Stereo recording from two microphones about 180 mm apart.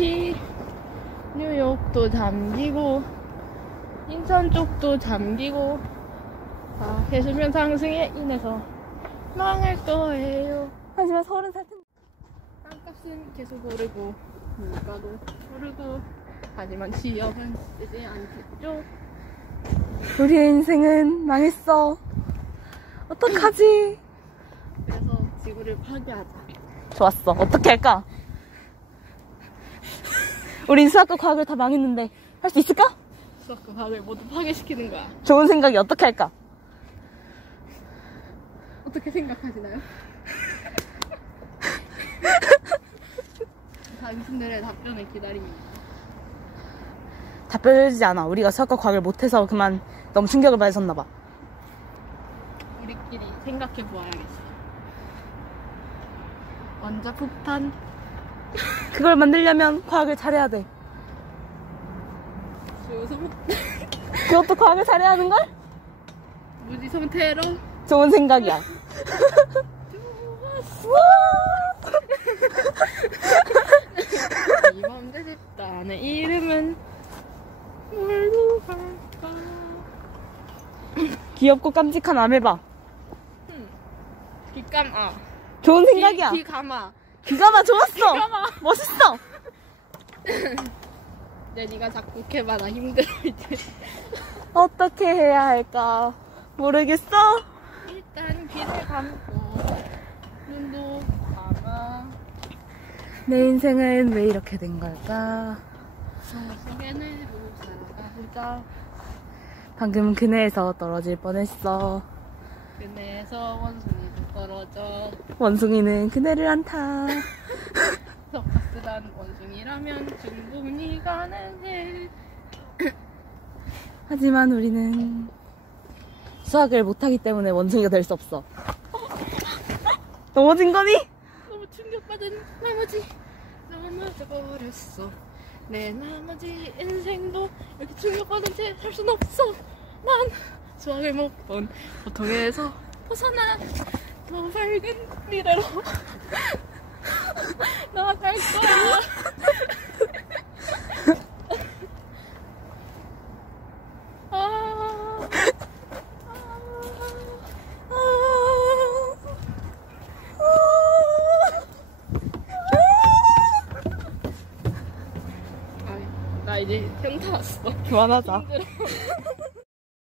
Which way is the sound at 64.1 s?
55° right (ahead or behind).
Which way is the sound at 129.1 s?
45° right (ahead or behind).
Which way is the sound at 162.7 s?
45° right (ahead or behind).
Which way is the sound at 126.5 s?
25° right (ahead or behind).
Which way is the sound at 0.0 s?
5° left (ahead or behind).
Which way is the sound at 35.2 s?
20° left (ahead or behind).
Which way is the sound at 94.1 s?
15° right (ahead or behind).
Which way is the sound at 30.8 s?
15° left (ahead or behind).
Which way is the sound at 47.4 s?
10° right (ahead or behind).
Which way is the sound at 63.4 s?
45° right (ahead or behind).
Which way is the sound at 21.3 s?
15° right (ahead or behind).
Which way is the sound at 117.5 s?
20° right (ahead or behind).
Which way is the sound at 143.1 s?
70° right (ahead or behind).